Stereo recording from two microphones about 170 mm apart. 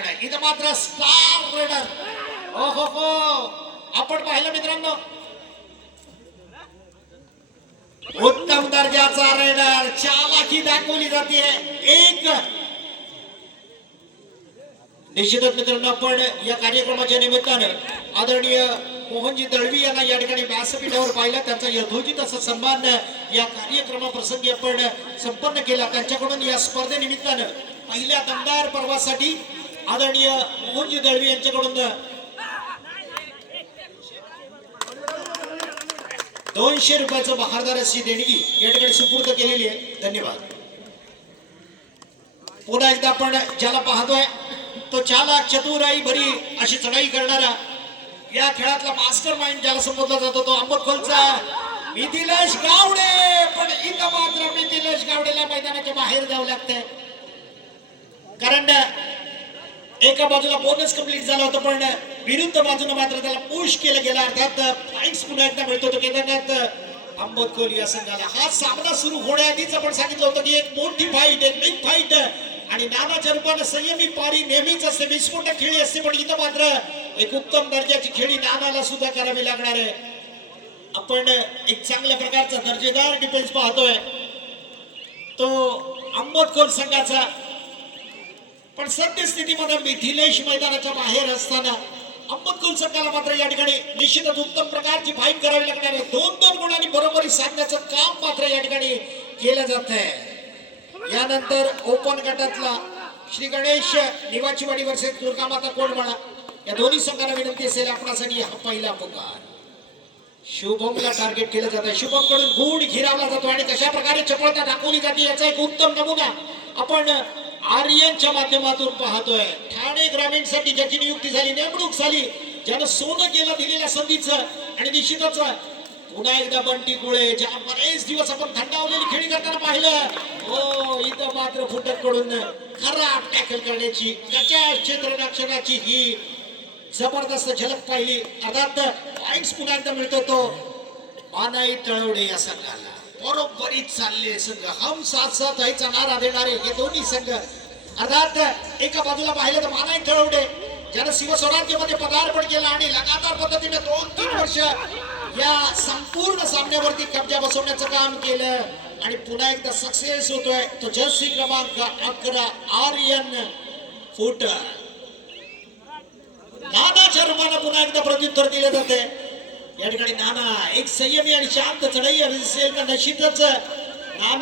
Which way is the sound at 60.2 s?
35° right (ahead or behind).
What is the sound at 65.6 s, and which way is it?
A man's voice, 40° right (ahead or behind).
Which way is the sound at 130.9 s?
35° right (ahead or behind).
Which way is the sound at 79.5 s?
45° right (ahead or behind).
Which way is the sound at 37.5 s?
40° right (ahead or behind).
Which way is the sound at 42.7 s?
40° right (ahead or behind).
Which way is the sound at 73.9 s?
20° right (ahead or behind).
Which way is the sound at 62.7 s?
40° right (ahead or behind).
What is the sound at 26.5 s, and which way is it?
A man's voice, 35° right (ahead or behind).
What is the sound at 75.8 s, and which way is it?
A man's voice, 45° right (ahead or behind).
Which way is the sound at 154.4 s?
35° right (ahead or behind).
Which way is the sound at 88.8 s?
40° right (ahead or behind).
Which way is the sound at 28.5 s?
40° right (ahead or behind).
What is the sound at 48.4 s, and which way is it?
Speech, 35° right (ahead or behind).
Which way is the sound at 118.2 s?
35° right (ahead or behind).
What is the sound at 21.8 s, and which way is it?
A man's voice, 35° right (ahead or behind).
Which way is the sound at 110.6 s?
40° right (ahead or behind).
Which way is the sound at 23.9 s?
35° right (ahead or behind).